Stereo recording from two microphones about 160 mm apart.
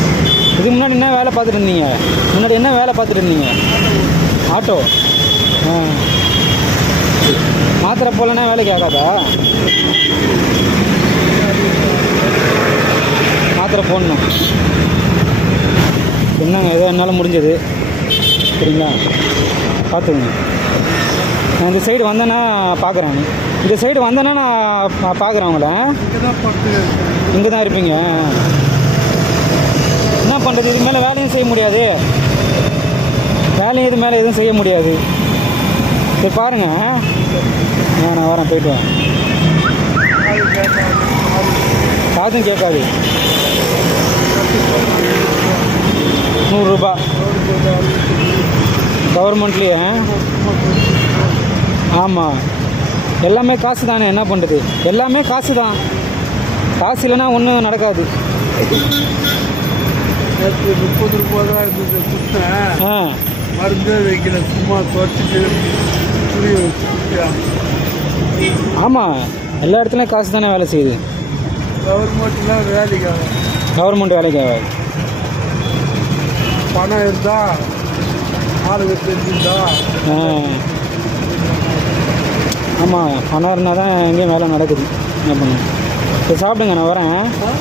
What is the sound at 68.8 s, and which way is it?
Speech, 35° left (ahead or behind).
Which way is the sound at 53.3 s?
35° left (ahead or behind).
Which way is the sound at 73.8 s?
40° left (ahead or behind).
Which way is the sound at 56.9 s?
35° left (ahead or behind).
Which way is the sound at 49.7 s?
35° left (ahead or behind).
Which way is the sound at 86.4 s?
35° left (ahead or behind).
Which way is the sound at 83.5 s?
40° left (ahead or behind).